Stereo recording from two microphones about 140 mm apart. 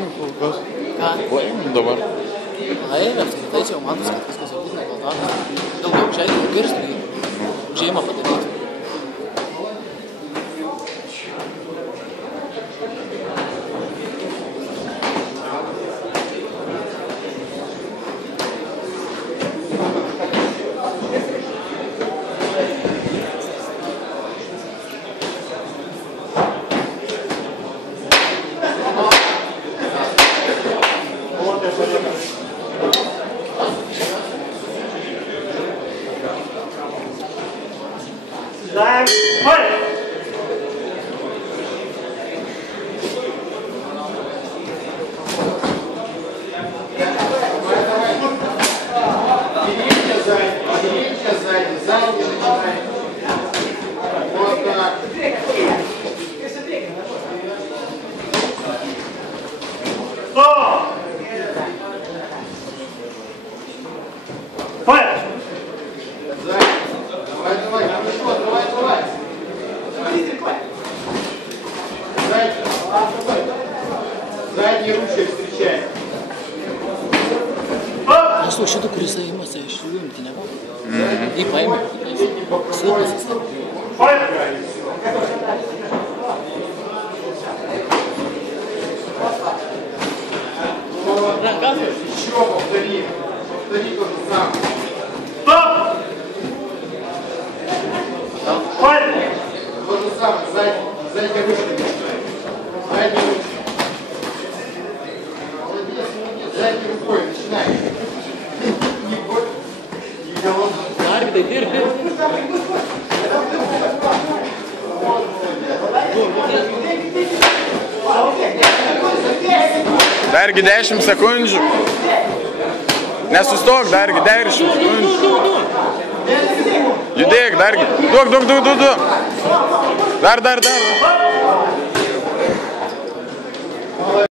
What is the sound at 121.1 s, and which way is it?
Speech, 15° left (ahead or behind).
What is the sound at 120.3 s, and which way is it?
Speech, centre (ahead or behind).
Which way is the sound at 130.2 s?
10° right (ahead or behind).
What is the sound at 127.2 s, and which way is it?
Speech, centre (ahead or behind).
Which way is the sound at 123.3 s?
10° left (ahead or behind).